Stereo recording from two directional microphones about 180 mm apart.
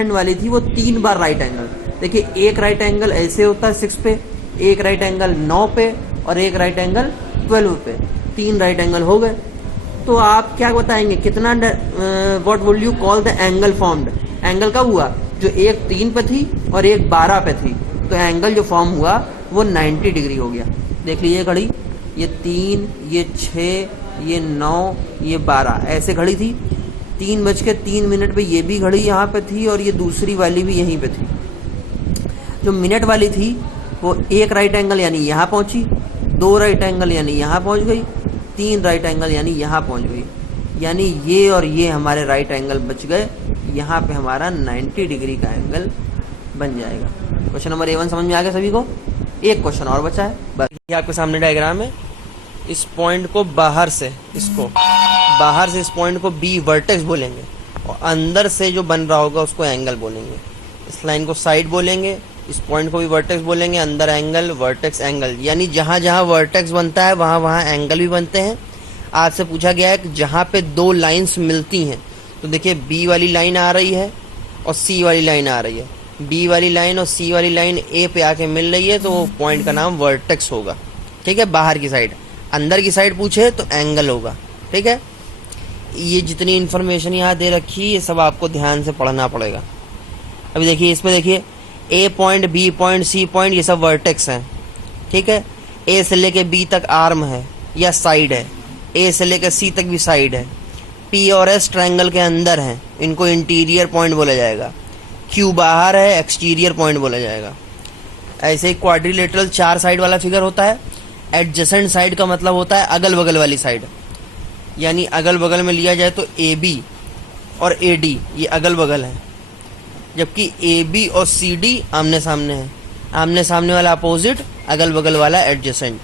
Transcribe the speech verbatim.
वाली थी वो तीन बार राइट एंगल। देखिए एक राइट एंगल ऐसे होता है सिक्स पे, एक राइट एंगल नौ पे और एक राइट एंगल ट्वेल्व पे, तीन राइट एंगल हो गए। तो आप क्या बताएंगे कितना, what would you call the angle formed, angle कब हुआ, जो एक तीन पे थी और एक बारह पे थी, तो एंगल जो फॉर्म हुआ वो नाइन्टी डिग्री हो गया। देख लीजिए घड़ी, ये तीन, ये छः, ये नौ, ये बारह, ऐसे घड़ी थी। तीन बज के तीन मिनट पे ये भी घड़ी यहाँ पे थी और ये दूसरी वाली भी यहीं पे थी। जो मिनट वाली थी वो एक राइट एंगल यानी यहाँ पहुँची, दो राइट एंगल यानी यहाँ पहुँच गई, तीन राइट एंगल यानी यहाँ पहुँच गई। यानी ये और ये हमारे राइट एंगल बच गए, यहाँ पे हमारा नाइन्टी डिग्री का एंगल बन जाएगा। क्वेश्चन नंबर ए वन समझ में आ गया सभी को। एक क्वेश्चन और बचा है, ये आपके सामने डायग्राम है। इस पॉइंट को बाहर से, इसको बाहर से इस पॉइंट को बी वर्टेक्स बोलेंगे और अंदर से जो बन रहा होगा उसको एंगल बोलेंगे। इस लाइन को साइड बोलेंगे, इस पॉइंट को भी वर्टेक्स बोलेंगे, अंदर एंगल, वर्टेक्स एंगल। यानी जहां जहां वर्टेक्स बनता है वहां वहां एंगल भी बनते हैं। आपसे पूछा गया है कि जहां पे दो लाइंस मिलती हैं, तो देखिए बी वाली लाइन आ रही है और सी वाली लाइन आ रही है, बी वाली लाइन और सी वाली लाइन ए पे आके मिल रही है, तो वो पॉइंट का नाम वर्टेक्स होगा। ठीक है, बाहर की साइड। अंदर की साइड पूछे तो एंगल होगा। ठीक है, ये जितनी इन्फॉर्मेशन यहाँ दे रखी ये सब आपको ध्यान से पढ़ना पड़ेगा। अभी देखिए इसमें देखिए ए point, B point, C point, ये सब वर्टेक्स हैं। ठीक है, ए से लेके बी तक आर्म है या साइड है, ए से लेके सी तक भी साइड है। पी और एस ट्रायंगल के अंदर हैं, इनको इंटीरियर पॉइंट बोला जाएगा। क्यू बाहर है, एक्सटीरियर पॉइंट बोला जाएगा। ऐसे ही क्वाड्रिलेटरल चार साइड वाला फिगर होता है। एडजेसेंट साइड का मतलब होता है अगल बगल वाली साइड, यानी अगल बगल में लिया जाए तो ए बी और ए डी ये अगल बगल है, जबकि ए बी और सी डी आमने सामने है। आमने सामने वाला अपोजिट, अगल बगल वाला एडजेसेंट।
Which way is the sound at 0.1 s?
10° left (ahead or behind).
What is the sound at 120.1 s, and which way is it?
A man's voice, 20° right (ahead or behind).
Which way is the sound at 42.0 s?
10° left (ahead or behind).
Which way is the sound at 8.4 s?
10° left (ahead or behind).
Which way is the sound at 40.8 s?
10° left (ahead or behind).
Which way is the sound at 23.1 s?
10° left (ahead or behind).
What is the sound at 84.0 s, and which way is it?
A man's voice, 15° right (ahead or behind).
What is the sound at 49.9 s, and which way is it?
Speech, 5° left (ahead or behind).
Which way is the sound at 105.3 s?
20° right (ahead or behind).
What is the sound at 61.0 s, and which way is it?
A man's voice, 20° right (ahead or behind).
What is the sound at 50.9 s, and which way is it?
A man's voice, 25° right (ahead or behind).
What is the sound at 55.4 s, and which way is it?
A man's voice, 20° right (ahead or behind).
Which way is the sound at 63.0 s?
20° right (ahead or behind).